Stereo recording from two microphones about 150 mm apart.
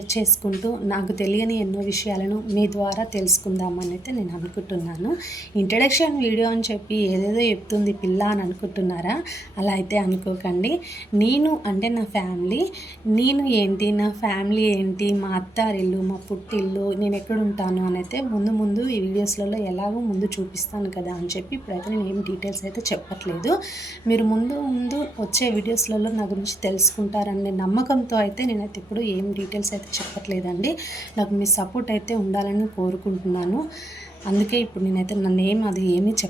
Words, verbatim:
చేసుకుంటూ నాకు తెలియని ఎన్నో విషయాలను మీ ద్వారా తెలుసుకుందామని అయితే నేను అనుకుంటున్నాను. ఇంట్రడక్షన్ వీడియో అని చెప్పి ఏదేదో చెప్తుంది పిల్ల అని అనుకుంటున్నారా? అలా అయితే అనుకోకండి. నేను అంటే నా ఫ్యామిలీ, నేను ఏంటి, నా ఫ్యామిలీ ఏంటి, మా అత్తారిల్లు, మా పుట్టిల్లు, నేను ఎక్కడ ఉంటాను అని అయితే ముందు ముందు ఈ వీడియోస్లలో ఎలాగో ముందు చూపిస్తాను కదా అని చెప్పి ఇప్పుడైతే నేను ఏం డీటెయిల్స్ అయితే చెప్పట్లేదు. మీరు ముందు ముందు వచ్చే వీడియోస్లలో నా గురించి తెలుసుకుంటారనే నమ్మకంతో అయితే నేనైతే ఇప్పుడు ఏం డీటెయిల్స్ అయితే చెప్పట్లేదండి. నాకు మీ సపోర్ట్ అయితే ఉండాలని కోరుకుంటున్నాను. అందుకే ఇప్పుడు నేనైతే నన్ను ఏం అది ఏమీ చెప్ప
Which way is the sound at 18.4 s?
20° left (ahead or behind).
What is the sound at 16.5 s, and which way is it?
A woman's voice, 20° left (ahead or behind).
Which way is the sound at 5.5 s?
20° left (ahead or behind).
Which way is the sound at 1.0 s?
20° left (ahead or behind).